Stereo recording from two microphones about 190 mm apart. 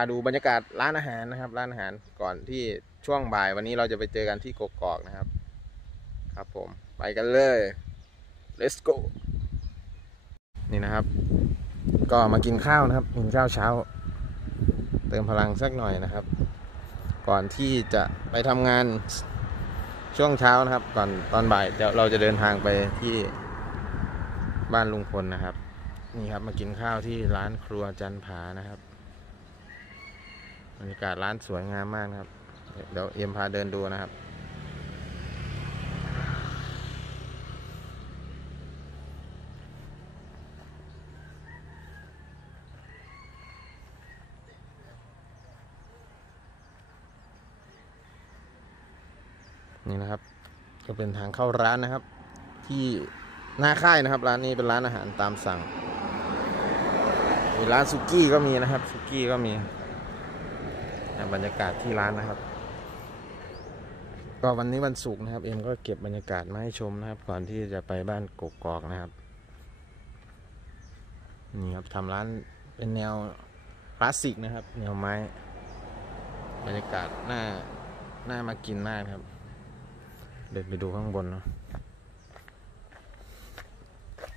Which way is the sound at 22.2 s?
15° right (ahead or behind).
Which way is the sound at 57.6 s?
15° right (ahead or behind).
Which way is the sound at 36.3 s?
30° left (ahead or behind).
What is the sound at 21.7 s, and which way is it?
Speech, 10° left (ahead or behind).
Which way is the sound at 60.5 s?
65° right (ahead or behind).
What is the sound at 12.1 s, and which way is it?
Speech, 15° right (ahead or behind).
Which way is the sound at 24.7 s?
15° right (ahead or behind).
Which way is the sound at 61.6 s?
10° right (ahead or behind).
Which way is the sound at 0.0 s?
5° right (ahead or behind).